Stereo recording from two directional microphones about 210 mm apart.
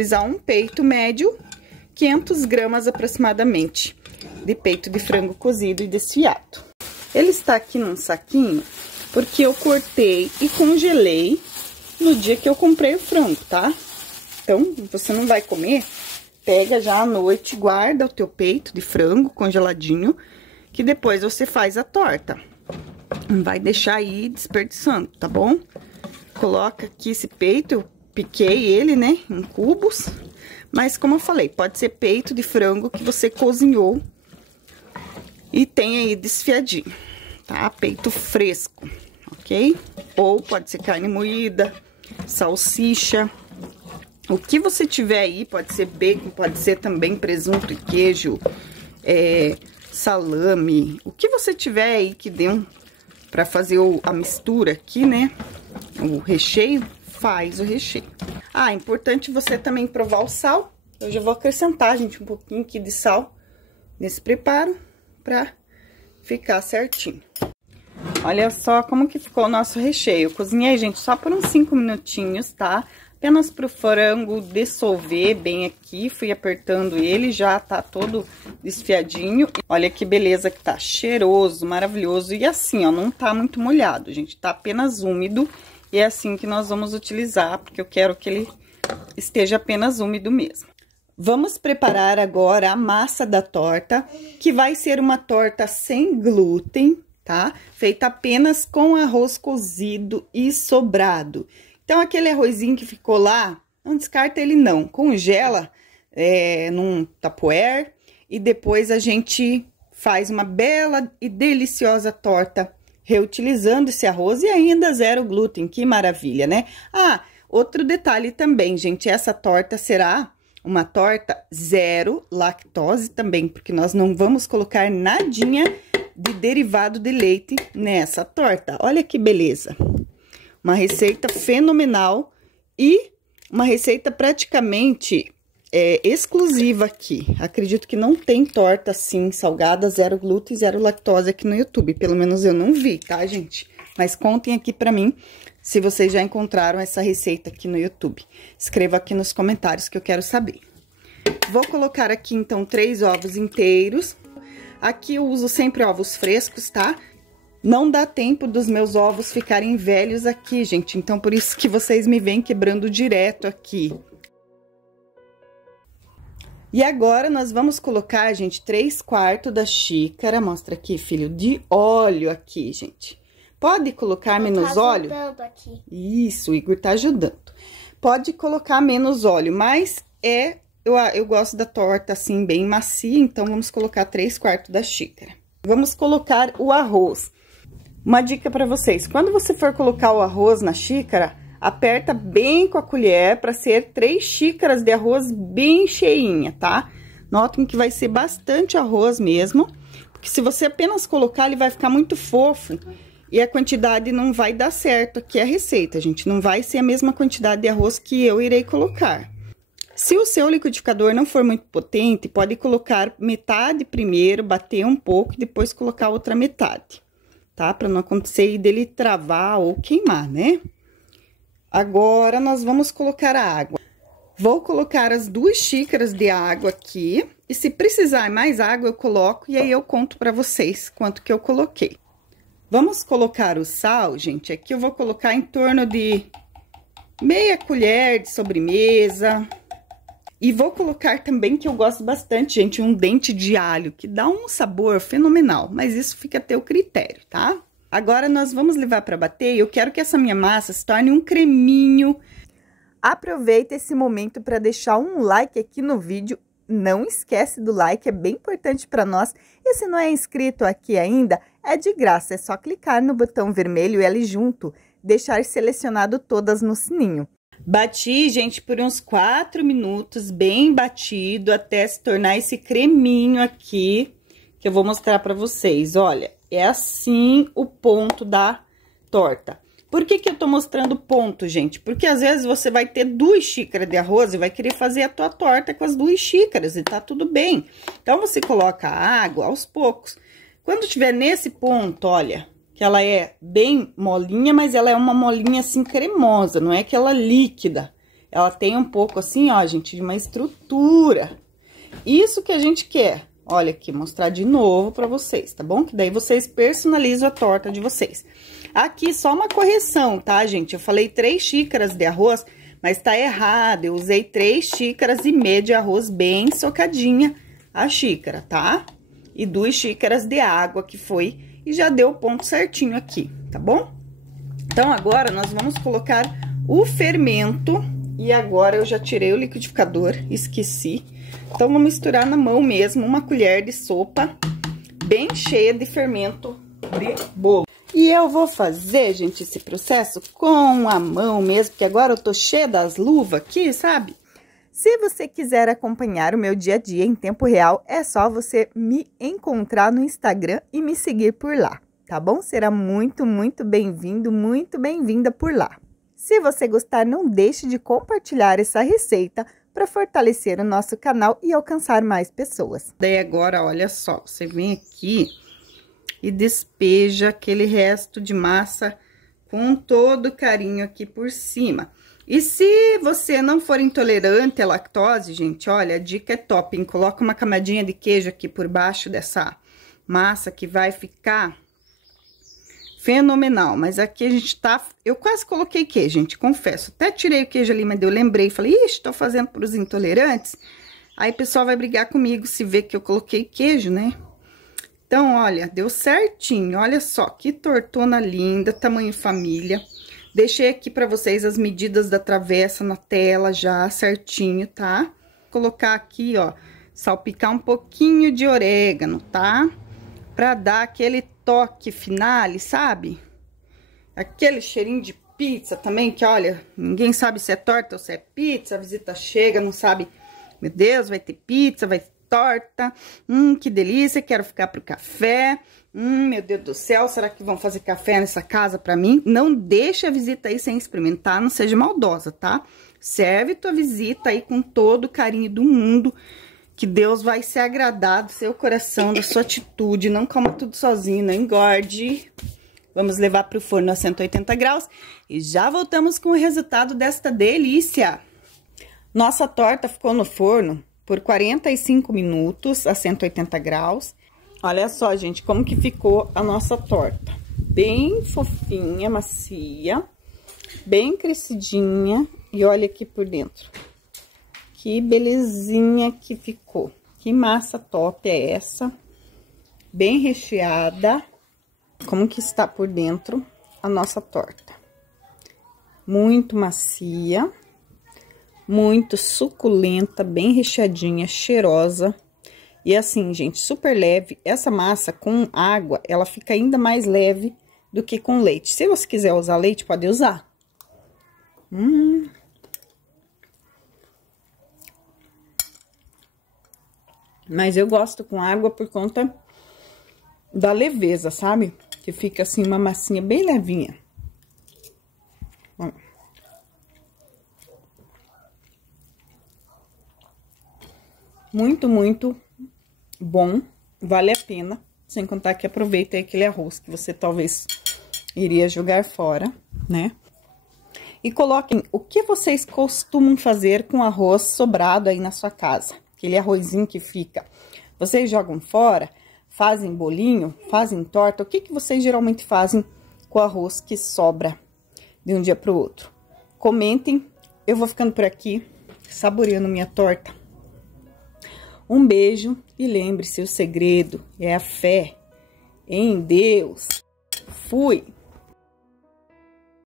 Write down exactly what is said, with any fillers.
realizar um peito médio, quinhentas gramas aproximadamente, de peito de frango cozido e desfiado. Ele está aqui num saquinho, porque eu cortei e congelei no dia que eu comprei o frango, tá? Então, você não vai comer, pega já à noite, guarda o teu peito de frango congeladinho, que depois você faz a torta. Não vai deixar aí desperdiçando, tá bom? Coloca aqui esse peito, eu piquei ele, né, em cubos. Mas, como eu falei, pode ser peito de frango que você cozinhou e tem aí desfiadinho, tá? Peito fresco, ok? Ou pode ser carne moída, salsicha, o que você tiver aí, pode ser bacon, pode ser também presunto e queijo, é, salame, o que você tiver aí que dê pra fazer o, a mistura aqui, né? O recheio, faz o recheio. Ah, é importante você também provar o sal. Eu já vou acrescentar, gente, um pouquinho aqui de sal nesse preparo pra ficar certinho. Olha só como que ficou o nosso recheio. Eu cozinhei, gente, só por uns cinco minutinhos, tá? Apenas pro frango dissolver bem aqui. Fui apertando ele, já tá todo desfiadinho. Olha que beleza que tá, cheiroso, maravilhoso. E assim, ó, não tá muito molhado, gente, tá apenas úmido. E é assim que nós vamos utilizar, porque eu quero que ele esteja apenas úmido mesmo. Vamos preparar agora a massa da torta, que vai ser uma torta sem glúten, tá? Feita apenas com arroz cozido e sobrado. Então, aquele arrozinho que ficou lá, não descarta ele não. Congela é, num tupperware e depois a gente faz uma bela e deliciosa torta reutilizando esse arroz e ainda zero glúten, que maravilha, né? Ah, outro detalhe também, gente, essa torta será uma torta zero lactose também, porque nós não vamos colocar nadinha de derivado de leite nessa torta. Olha que beleza! Uma receita fenomenal e uma receita praticamente é, exclusiva aqui. Acredito que não tem torta assim, salgada, zero glúten, zero lactose aqui no YouTube. Pelo menos eu não vi, tá, gente? Mas contem aqui pra mim se vocês já encontraram essa receita aqui no YouTube. Escreva aqui nos comentários que eu quero saber. Vou colocar aqui, então, três ovos inteiros. Aqui eu uso sempre ovos frescos, tá? Não dá tempo dos meus ovos ficarem velhos aqui, gente. Então, por isso que vocês me vêm quebrando direto aqui. E agora, nós vamos colocar, gente, três quartos da xícara. Mostra aqui, filho, de óleo aqui, gente. Pode colocar menos óleo? Tá ajudando aqui. Isso, o Igor tá ajudando. Pode colocar menos óleo, mas é... Eu, eu gosto da torta, assim, bem macia. Então, vamos colocar três quartos da xícara. Vamos colocar o arroz. Uma dica para vocês, quando você for colocar o arroz na xícara, aperta bem com a colher para ser três xícaras de arroz bem cheinha, tá? Notem que vai ser bastante arroz mesmo, porque se você apenas colocar, ele vai ficar muito fofo e a quantidade não vai dar certo aqui a receita, gente. Não vai ser a mesma quantidade de arroz que eu irei colocar. Se o seu liquidificador não for muito potente, pode colocar metade primeiro, bater um pouco e depois colocar outra metade. Tá? Para não acontecer dele travar ou queimar, né? Agora, nós vamos colocar a água. Vou colocar as duas xícaras de água aqui. E se precisar mais água, eu coloco e aí eu conto para vocês quanto que eu coloquei. Vamos colocar o sal, gente. Aqui eu vou colocar em torno de meia colher de sobremesa. E vou colocar também, que eu gosto bastante, gente, um dente de alho, que dá um sabor fenomenal. Mas isso fica a teu critério, tá? Agora, nós vamos levar para bater e eu quero que essa minha massa se torne um creminho. Aproveita esse momento para deixar um like aqui no vídeo. Não esquece do like, é bem importante para nós. E se não é inscrito aqui ainda, é de graça. É só clicar no botão vermelho e ali junto, deixar selecionado todas no sininho. Bati, gente, por uns quatro minutos, bem batido, até se tornar esse creminho aqui, que eu vou mostrar pra vocês. Olha, é assim o ponto da torta. Por que que eu tô mostrando ponto, gente? Porque às vezes você vai ter duas xícaras de arroz e vai querer fazer a tua torta com as duas xícaras e tá tudo bem. Então, você coloca a água aos poucos. Quando tiver nesse ponto, olha, que ela é bem molinha, mas ela é uma molinha assim cremosa, não é aquela líquida. Ela tem um pouco assim, ó, gente, de uma estrutura. Isso que a gente quer. Olha aqui, mostrar de novo pra vocês, tá bom? Que daí vocês personalizam a torta de vocês. Aqui só uma correção, tá, gente? Eu falei três xícaras de arroz, mas tá errado. Eu usei três xícaras e meia de arroz bem socadinha a xícara, tá? E duas xícaras de água que foi, e já deu o ponto certinho aqui, tá bom? Então, agora, nós vamos colocar o fermento, e agora eu já tirei o liquidificador, esqueci. Então, vou misturar na mão mesmo, uma colher de sopa, bem cheia de fermento de bolo. E eu vou fazer, gente, esse processo com a mão mesmo, porque agora eu tô cheia das luvas aqui, sabe? Se você quiser acompanhar o meu dia a dia em tempo real, é só você me encontrar no Instagram e me seguir por lá, tá bom? Será muito, muito bem-vindo, muito bem-vinda por lá. Se você gostar, não deixe de compartilhar essa receita para fortalecer o nosso canal e alcançar mais pessoas. Daí agora, olha só, você vem aqui e despeja aquele resto de massa com todo carinho aqui por cima. E se você não for intolerante à lactose, gente, olha, a dica é top, hein? Coloca uma camadinha de queijo aqui por baixo dessa massa que vai ficar fenomenal. Mas aqui a gente tá... Eu quase coloquei queijo, gente, confesso. Até tirei o queijo ali, mas eu lembrei, falei, ixi, tô fazendo pros intolerantes. Aí o pessoal vai brigar comigo se vê que eu coloquei queijo, né? Então, olha, deu certinho, olha só, que tortona linda, tamanho família. Deixei aqui pra vocês as medidas da travessa na tela já certinho, tá? Vou colocar aqui, ó, salpicar um pouquinho de orégano, tá? Pra dar aquele toque finale, sabe? Aquele cheirinho de pizza também, que olha, ninguém sabe se é torta ou se é pizza. A visita chega, não sabe, meu Deus, vai ter pizza, vai ter torta. Hum, que delícia, quero ficar pro café. Hum, meu Deus do céu, será que vão fazer café nessa casa pra mim? Não deixa a visita aí sem experimentar, não seja maldosa, tá? Serve tua visita aí com todo o carinho do mundo, que Deus vai se agradar do seu coração, da sua atitude. Não coma tudo sozinho, não engorde. Vamos levar pro forno a cento e oitenta graus e já voltamos com o resultado desta delícia. Nossa torta ficou no forno por quarenta e cinco minutos a cento e oitenta graus. Olha só, gente, como que ficou a nossa torta. Bem fofinha, macia, bem crescidinha. E olha aqui por dentro. Que belezinha que ficou. Que massa top é essa. Bem recheada. Como que está por dentro a nossa torta. Muito macia. Muito suculenta, bem recheadinha, cheirosa. E assim, gente, super leve. Essa massa com água, ela fica ainda mais leve do que com leite. Se você quiser usar leite, pode usar. Hum. Mas eu gosto com água por conta da leveza, sabe? Que fica assim uma massinha bem levinha. Hum. Muito, muito bom, vale a pena, sem contar que aproveita aí aquele arroz que você talvez iria jogar fora, né? E coloquem o que vocês costumam fazer com arroz sobrado aí na sua casa, aquele arrozinho que fica. Vocês jogam fora, fazem bolinho, fazem torta, o que que vocês geralmente fazem com o arroz que sobra de um dia pro outro? Comentem, eu vou ficando por aqui, saboreando minha torta. Um beijo e lembre-se, o segredo é a fé em Deus. Fui!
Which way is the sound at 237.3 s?
40° right (ahead or behind).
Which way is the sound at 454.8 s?
20° left (ahead or behind).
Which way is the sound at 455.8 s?
30° left (ahead or behind).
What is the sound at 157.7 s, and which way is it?
Speech, 35° right (ahead or behind).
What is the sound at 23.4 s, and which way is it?
Speech, 55° right (ahead or behind).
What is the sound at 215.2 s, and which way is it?
Speech, 35° right (ahead or behind).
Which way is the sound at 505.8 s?
35° left (ahead or behind).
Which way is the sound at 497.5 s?
35° left (ahead or behind).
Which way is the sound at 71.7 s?
5° right (ahead or behind).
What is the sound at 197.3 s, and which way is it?
A woman's voice, 20° right (ahead or behind).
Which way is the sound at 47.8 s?
55° right (ahead or behind).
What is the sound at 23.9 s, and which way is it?
Speech, 55° right (ahead or behind).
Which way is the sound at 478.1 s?
25° left (ahead or behind).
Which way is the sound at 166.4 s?
30° right (ahead or behind).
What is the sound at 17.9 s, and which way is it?
Speech, 50° right (ahead or behind).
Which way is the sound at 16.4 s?
20° right (ahead or behind).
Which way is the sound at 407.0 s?
50° right (ahead or behind).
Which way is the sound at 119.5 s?
40° right (ahead or behind).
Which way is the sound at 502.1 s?
25° left (ahead or behind).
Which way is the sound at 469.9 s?
35° left (ahead or behind).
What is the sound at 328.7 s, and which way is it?
Speech, 30° right (ahead or behind).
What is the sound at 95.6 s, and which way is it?
Speech, 40° right (ahead or behind).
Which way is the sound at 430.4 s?
50° right (ahead or behind).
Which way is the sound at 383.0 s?
50° right (ahead or behind).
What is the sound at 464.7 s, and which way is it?
Speech, 20° left (ahead or behind).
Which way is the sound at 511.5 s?
25° left (ahead or behind).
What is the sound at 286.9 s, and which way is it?
Speech, 35° right (ahead or behind).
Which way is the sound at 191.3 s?
10° right (ahead or behind).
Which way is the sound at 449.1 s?
30° left (ahead or behind).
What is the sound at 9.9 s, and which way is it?
Speech, 40° right (ahead or behind).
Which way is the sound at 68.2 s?
10° right (ahead or behind).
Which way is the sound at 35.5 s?
50° right (ahead or behind).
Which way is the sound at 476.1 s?
20° left (ahead or behind).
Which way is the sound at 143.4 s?
45° right (ahead or behind).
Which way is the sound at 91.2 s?
25° right (ahead or behind).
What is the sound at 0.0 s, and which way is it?
Speech, 45° right (ahead or behind).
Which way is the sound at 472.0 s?
10° left (ahead or behind).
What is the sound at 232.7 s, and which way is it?
Speech, 30° right (ahead or behind).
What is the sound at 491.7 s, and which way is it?
Speech, 35° left (ahead or behind).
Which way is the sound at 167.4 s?
40° right (ahead or behind).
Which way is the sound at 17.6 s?
30° right (ahead or behind).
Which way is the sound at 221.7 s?
30° right (ahead or behind).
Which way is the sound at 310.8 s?
35° right (ahead or behind).